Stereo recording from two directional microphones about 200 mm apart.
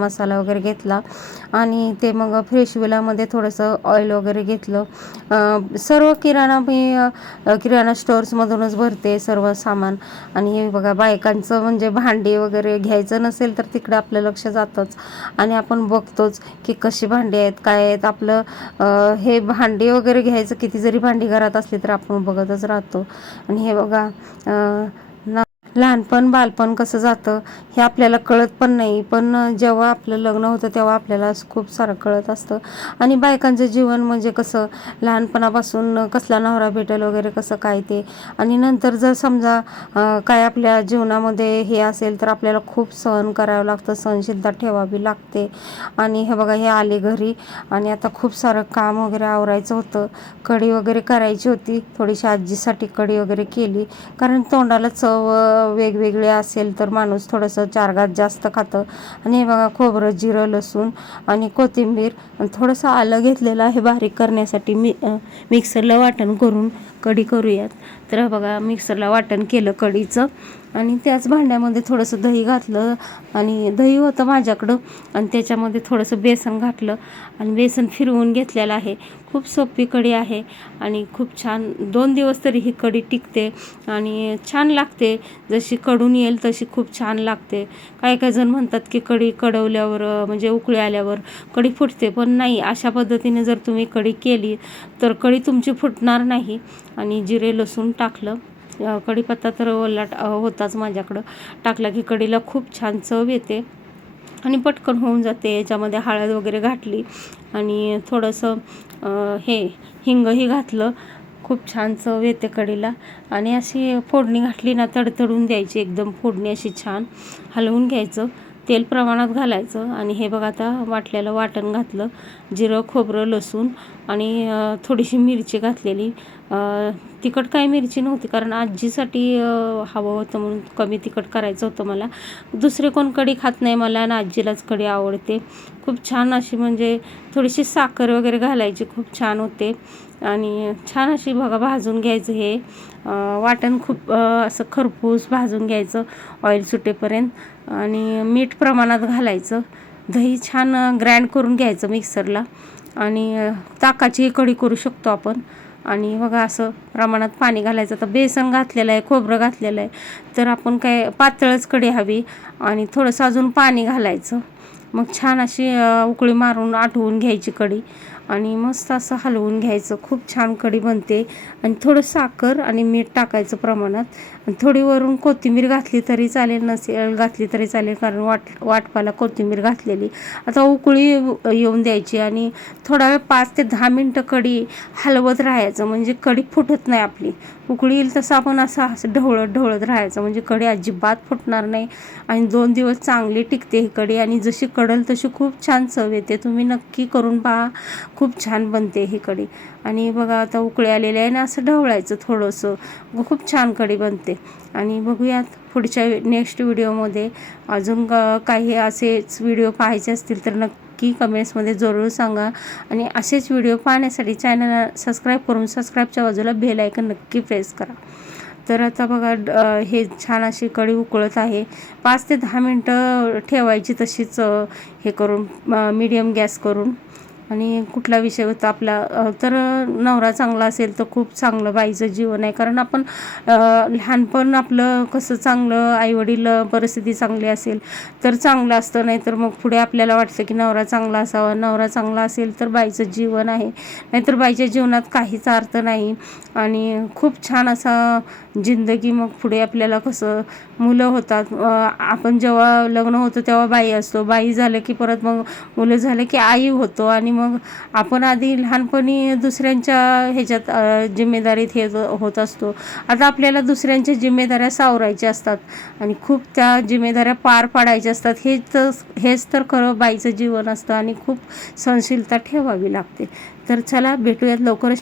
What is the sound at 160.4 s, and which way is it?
A woman's voice, 5° left (ahead or behind).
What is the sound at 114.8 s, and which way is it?
Speech, 5° left (ahead or behind).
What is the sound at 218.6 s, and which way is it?
A woman's voice, 15° left (ahead or behind).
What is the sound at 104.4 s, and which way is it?
A woman's voice, centre (ahead or behind).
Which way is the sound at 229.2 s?
15° left (ahead or behind).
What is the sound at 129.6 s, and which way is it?
Speech, centre (ahead or behind).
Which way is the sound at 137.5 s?
5° left (ahead or behind).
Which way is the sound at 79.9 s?
5° left (ahead or behind).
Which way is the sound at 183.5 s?
15° left (ahead or behind).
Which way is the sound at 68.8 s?
5° left (ahead or behind).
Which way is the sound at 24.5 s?
5° left (ahead or behind).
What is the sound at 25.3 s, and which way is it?
A woman's voice, 20° left (ahead or behind).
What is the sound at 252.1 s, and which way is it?
A woman's voice, 15° left (ahead or behind).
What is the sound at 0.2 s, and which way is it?
A woman's voice, 20° left (ahead or behind).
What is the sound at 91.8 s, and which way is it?
A woman's voice, centre (ahead or behind).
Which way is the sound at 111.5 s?
Centre (ahead or behind).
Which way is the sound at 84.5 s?
Centre (ahead or behind).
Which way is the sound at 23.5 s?
20° left (ahead or behind).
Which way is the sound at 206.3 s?
15° left (ahead or behind).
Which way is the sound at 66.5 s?
15° left (ahead or behind).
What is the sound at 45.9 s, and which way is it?
A woman's voice, 20° left (ahead or behind).